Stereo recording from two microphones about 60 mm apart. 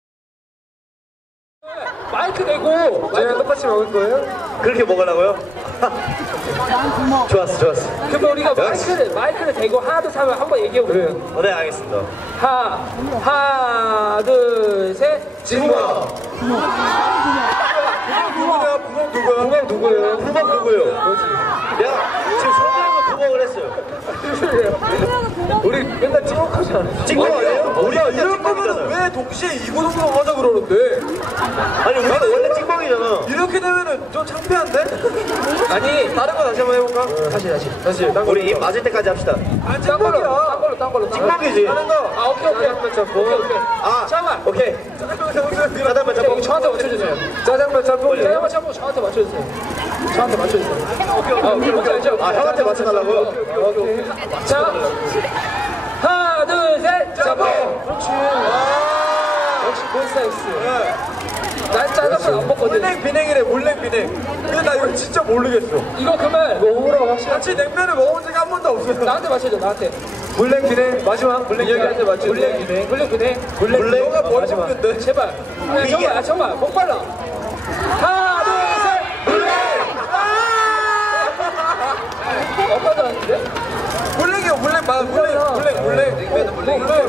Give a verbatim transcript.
마이크 대고 마이크 똑같이 먹을 거예요? 그렇게 먹으려고요? 좋았어 좋았어. 그럼 우리가 마이크를, 마이크를 대고 하나 둘 하면 한번 얘기해볼게요. 어, 네 알겠습니다. 하, 하나 둘 셋. 진우야. 누구야? 부먹 누구야? 부먹 누구예요? 부먹 누구예요? 뭐지? 야 지금 소개하면 부먹을 했어요. 우리 맨날 찍먹하지 않았어? 찍먹 아니에요? 우리가 이런 거면 왜 동시에 이고동성 하자 그러는데? 아니 우리가 원래 찍먹이잖아. 이렇게 되면은 좀 창피한데? 아니 다른 거 다시 한번 해볼까? 어, 다시 다시 다시 우리 입 맞을 때까지 합시다. 아 딴 걸로 딴 걸로 딴 걸로 찍먹이지. 다른 거. 아 오케이 오케이 오케이 오케이. 아 잠깐만. 오케이. 짜장면 짬뽕 저한테 맞춰주세요. 짜장면 짬뽕 짜장면 짬뽕 저한테 맞춰주세요. 저한테 맞춰주세요. 오케이 오케이 오케이. 아 형한테 맞춰달라고요? 오케이 오케이. 자 하나 둘 셋. 짬뽕. 그렇지. 역시 몬스타엑스. 난 짜장면 안 먹거든. 비냉 비냉이래. 몰랭 비냉. 근데 나 이거 진짜 모르겠어. 이거 그러면 이거 호불호 확실히 같이 냉면을 먹은 적이 한 번도 없어요. 나한테 맞춰줘. 나한테. 물냉 비냉 마지막. 물냉 비냉한테 맞춰. 물냉 비냉. 물냉 비냉. 물냉. 너가 뭘 먹는데? 제발. 야 정말 야 정말 목 빨라. 하나 둘 셋. 물냉. 아! 엇가져왔는데? 물냉이요 물냉 맞아. 물냉 물냉 물냉. 물냉.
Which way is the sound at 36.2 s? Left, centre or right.
Centre.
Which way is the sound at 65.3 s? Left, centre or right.
Left.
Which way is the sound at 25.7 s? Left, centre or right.
Centre.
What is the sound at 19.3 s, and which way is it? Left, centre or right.
Speech, centre.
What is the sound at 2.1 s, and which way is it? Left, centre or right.
A man's voice, centre.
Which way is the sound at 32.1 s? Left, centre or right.
Centre.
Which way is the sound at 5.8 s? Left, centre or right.
Centre.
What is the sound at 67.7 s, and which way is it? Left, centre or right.
A man's voice, centre.